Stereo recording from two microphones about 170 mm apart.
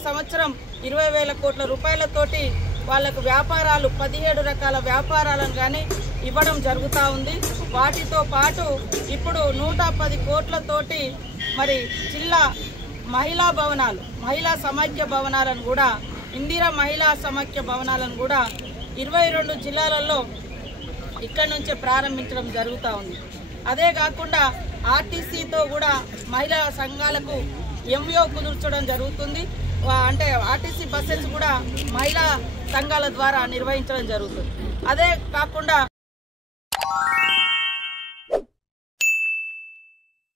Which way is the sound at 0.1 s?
25° right (ahead or behind).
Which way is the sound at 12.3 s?
25° right (ahead or behind).